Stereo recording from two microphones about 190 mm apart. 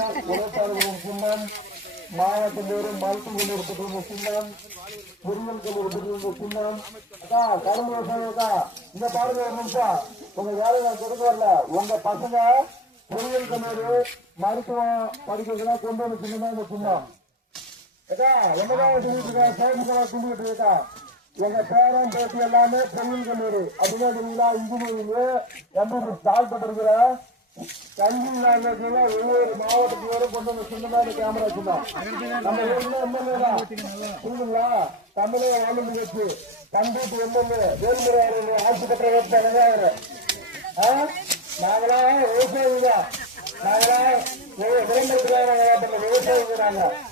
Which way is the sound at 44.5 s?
40° right (ahead or behind).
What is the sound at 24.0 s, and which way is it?
Speech, 50° right (ahead or behind).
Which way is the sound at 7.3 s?
25° left (ahead or behind).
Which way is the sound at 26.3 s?
15° left (ahead or behind).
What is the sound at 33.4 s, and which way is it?
Speech, 30° right (ahead or behind).